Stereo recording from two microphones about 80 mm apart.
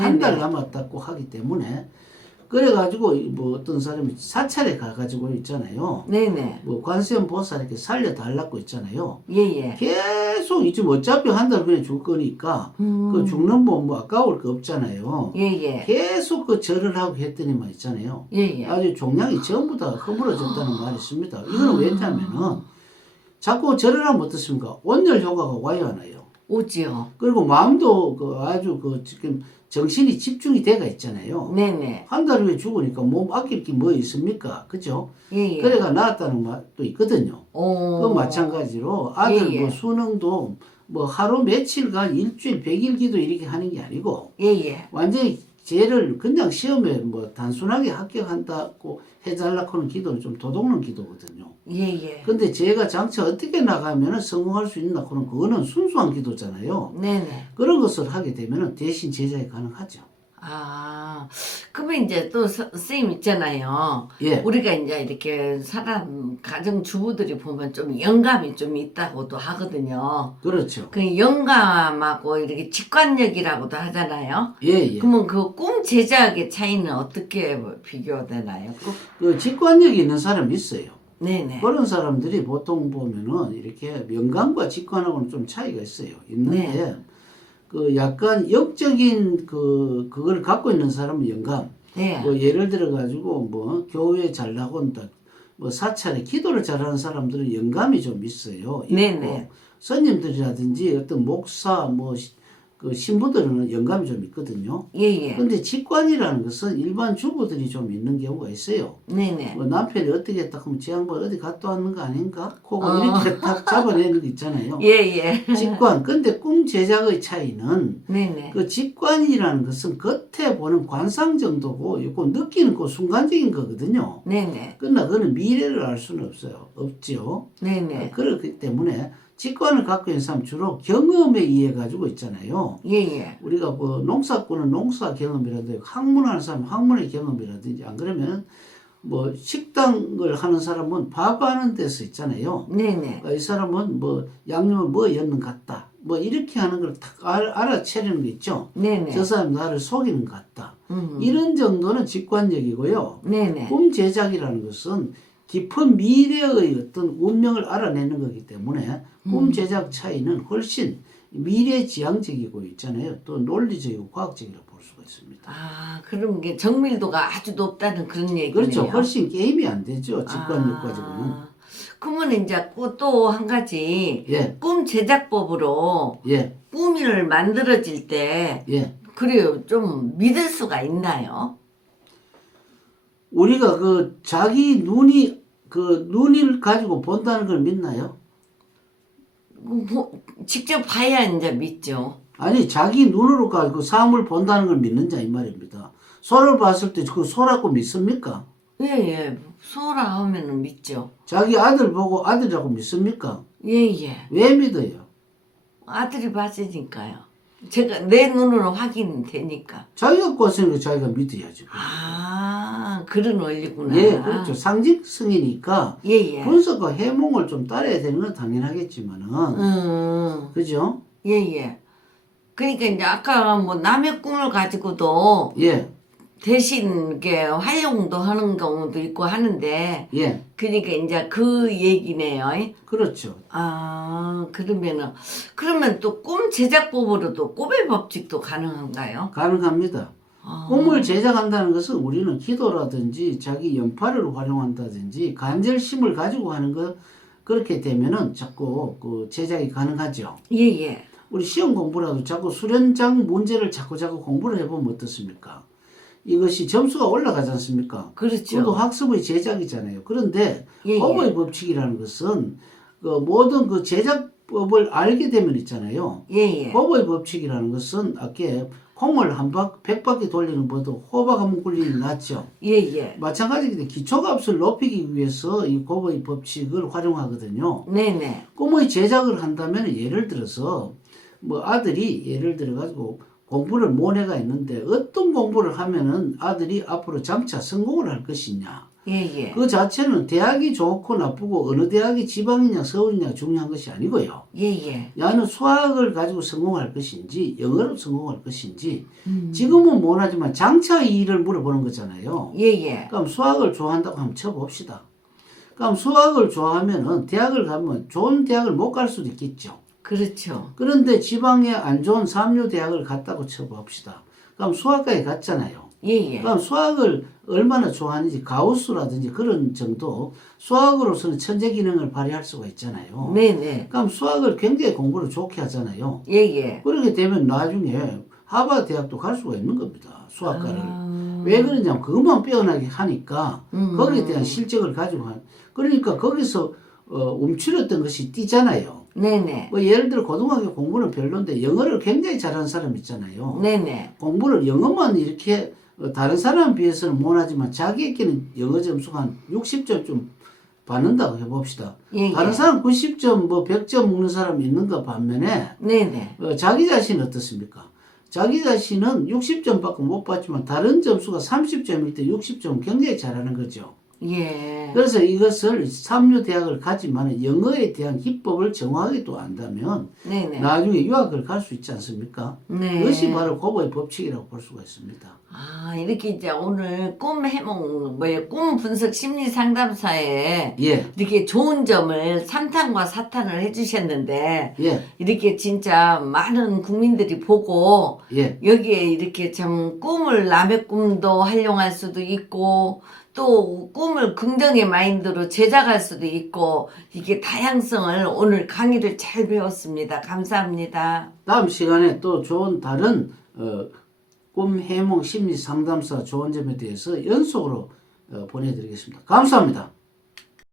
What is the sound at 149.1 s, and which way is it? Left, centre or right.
Speech, left.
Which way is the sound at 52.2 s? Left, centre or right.
Left.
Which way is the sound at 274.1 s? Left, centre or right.
Left.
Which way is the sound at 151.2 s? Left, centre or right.
Left.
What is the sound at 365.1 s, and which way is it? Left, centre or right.
Speech, left.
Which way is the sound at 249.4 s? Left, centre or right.
Left.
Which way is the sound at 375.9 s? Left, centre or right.
Right.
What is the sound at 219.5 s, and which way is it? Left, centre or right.
Speech, right.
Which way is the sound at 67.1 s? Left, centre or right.
Right.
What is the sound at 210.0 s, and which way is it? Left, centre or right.
Speech, left.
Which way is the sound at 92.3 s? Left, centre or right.
Left.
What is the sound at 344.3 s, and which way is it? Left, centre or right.
Speech, left.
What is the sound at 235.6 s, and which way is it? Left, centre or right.
Speech, right.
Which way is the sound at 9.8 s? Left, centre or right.
Left.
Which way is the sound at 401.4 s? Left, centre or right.
Left.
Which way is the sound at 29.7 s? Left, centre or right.
Left.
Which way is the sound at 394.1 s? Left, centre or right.
Right.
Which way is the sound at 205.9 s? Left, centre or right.
Right.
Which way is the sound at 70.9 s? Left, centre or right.
Right.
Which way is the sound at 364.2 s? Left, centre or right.
Right.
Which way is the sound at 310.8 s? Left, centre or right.
Left.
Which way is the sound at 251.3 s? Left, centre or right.
Left.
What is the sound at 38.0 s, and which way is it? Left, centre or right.
Speech, left.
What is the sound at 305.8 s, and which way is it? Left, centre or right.
Speech, left.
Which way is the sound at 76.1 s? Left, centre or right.
Centre.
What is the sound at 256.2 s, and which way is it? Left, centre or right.
Speech, left.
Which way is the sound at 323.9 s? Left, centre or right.
Left.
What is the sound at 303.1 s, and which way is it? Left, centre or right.
Speech, left.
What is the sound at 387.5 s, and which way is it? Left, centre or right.
Speech, right.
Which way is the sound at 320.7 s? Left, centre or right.
Left.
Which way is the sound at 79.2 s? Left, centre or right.
Left.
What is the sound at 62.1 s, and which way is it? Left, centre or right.
Speech, right.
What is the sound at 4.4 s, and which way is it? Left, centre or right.
Speech, left.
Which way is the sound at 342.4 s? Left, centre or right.
Left.